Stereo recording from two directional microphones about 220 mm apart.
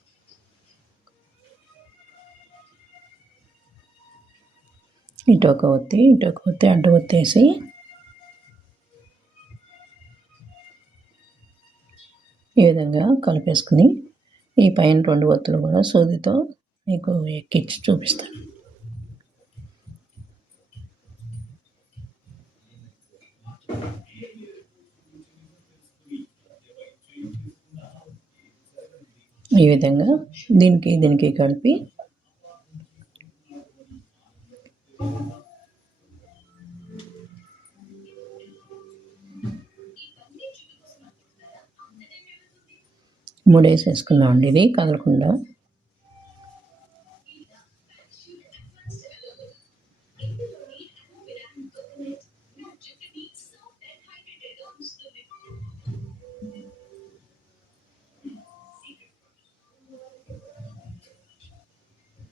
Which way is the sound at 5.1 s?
25° right (ahead or behind).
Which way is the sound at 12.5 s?
20° right (ahead or behind).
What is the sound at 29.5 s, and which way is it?
Speech, 20° right (ahead or behind).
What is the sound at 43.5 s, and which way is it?
Speech, 20° right (ahead or behind).